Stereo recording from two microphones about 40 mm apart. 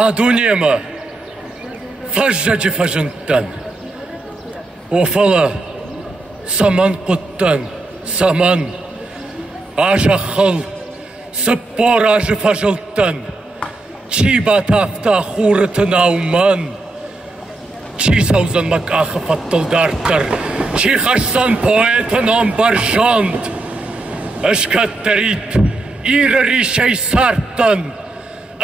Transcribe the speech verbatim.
A tu nie ma. Fajjacı fajıntıdan. Ofala. Saman kuttan. Saman. Aşakhıl. Spor acı fajılttan. Çiba tafta hurıtın avman. Çi sauzanmak ahı fattıldarttır. Çi haşsan poetın ambar jant. Aşkat terit. İrari şey sarttan.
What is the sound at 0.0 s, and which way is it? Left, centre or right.
A man's voice, right.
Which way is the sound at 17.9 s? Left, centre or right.
Right.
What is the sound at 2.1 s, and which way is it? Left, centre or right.
A man's voice, right.